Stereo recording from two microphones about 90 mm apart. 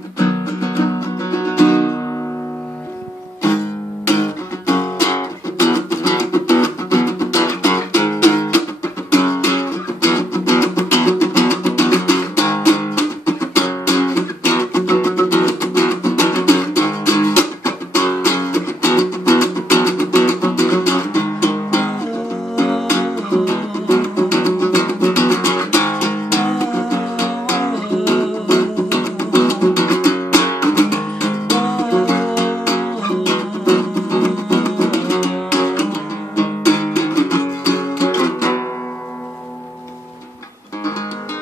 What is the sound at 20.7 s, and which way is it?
Music, 30° left (ahead or behind).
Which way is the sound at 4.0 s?
30° left (ahead or behind).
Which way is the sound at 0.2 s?
35° left (ahead or behind).